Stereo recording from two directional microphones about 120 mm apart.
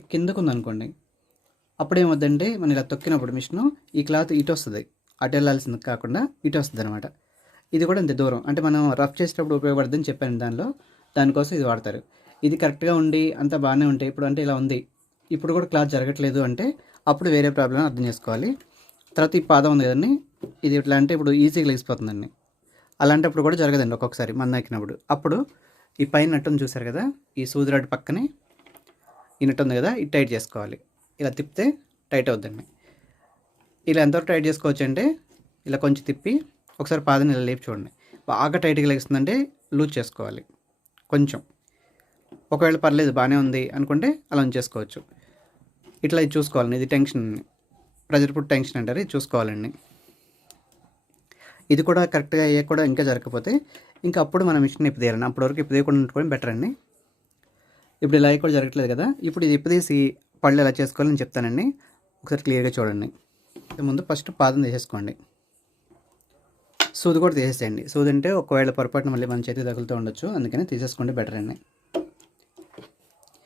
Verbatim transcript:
కిందకు ఉందనుకోండి, అప్పుడు ఏమవుతుందంటే మనం ఇలా తొక్కినప్పుడు మిషను ఈ క్లాత్ ఇటు వస్తుంది, అటు వెళ్ళాల్సింది కాకుండా ఇటు వస్తుంది అనమాట. ఇది కూడా ఇంత దూరం అంటే మనం రఫ్ చేసేటప్పుడు ఉపయోగపడుతుందని చెప్పాను దానిలో, దానికోసం ఇది వాడతారు. ఇది కరెక్ట్గా ఉండి అంతా బాగానే ఉంటాయి. ఇప్పుడు అంటే ఇలా ఉంది, ఇప్పుడు కూడా క్లాత్ జరగట్లేదు అంటే అప్పుడు వేరే ప్రాబ్లం అర్థం చేసుకోవాలి. తర్వాత ఈ పాదం ఉంది కదండి, ఇది ఇట్లా అంటే ఇప్పుడు ఈజీగా లేచిపోతుందండి. అలాంటప్పుడు కూడా జరగదండి ఒక్కొక్కసారి మంద ఎక్కినప్పుడు. అప్పుడు ఈ పైన నట్టును చూసారు కదా, ఈ సూది రాడ్ పక్కనే ఈ నట్టు ఉంది కదా, ఇది టైట్ చేసుకోవాలి. ఇలా తిప్పితే టైట్ అవుతుందండి. ఇలా ఎంతవరకు టైట్ చేసుకోవచ్చు అంటే ఇలా కొంచెం తిప్పి ఒకసారి పాదాన్ని ఇలా లేపి చూడండి. బాగా టైట్గా లేస్తుందంటే లూజ్ చేసుకోవాలి కొంచెం. ఒకవేళ పర్లేదు బాగానే ఉంది అనుకుంటే అలా ఉంచేసుకోవచ్చు. ఇట్లా ఇది చూసుకోవాలండి. ఇది టెన్షన్, ప్రెజర్ పుట్ టెన్షన్ అంటారు, ఇది చూసుకోవాలండి. ఇది కూడా కరెక్ట్గా అయ్యే కూడా ఇంకా జరగకపోతే ఇంకా అప్పుడు మనం మిషన్ ఇప్పుదేయాలండి. అప్పటివరకు ఇప్పుదేయకుండా ఉంటుకోవడం బెటర్ అండి. ఇప్పుడు ఇలా కూడా జరగట్లేదు కదా, ఇప్పుడు ఇది ఇప్పుదేసి పళ్ళు ఎలా చేసుకోవాలని చెప్తానండి. ఒకసారి క్లియర్గా చూడండి. ముందు ఫస్ట్ పాదం తీసేసుకోండి, సూది కూడా తీసేసేయండి. సూది అంటే ఒకవేళ పొరపాటున మళ్ళీ మన చేతికి తగులుతూ ఉండొచ్చు, అందుకని తీసేసుకోండి బెటర్ అండి.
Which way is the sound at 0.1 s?
50° left (ahead or behind).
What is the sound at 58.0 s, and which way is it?
Speech, 50° left (ahead or behind).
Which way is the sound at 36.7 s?
Centre (ahead or behind).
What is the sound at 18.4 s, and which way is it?
Speech, 45° left (ahead or behind).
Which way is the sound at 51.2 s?
10° left (ahead or behind).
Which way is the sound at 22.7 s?
35° left (ahead or behind).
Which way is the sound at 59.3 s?
40° left (ahead or behind).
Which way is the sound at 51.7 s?
30° left (ahead or behind).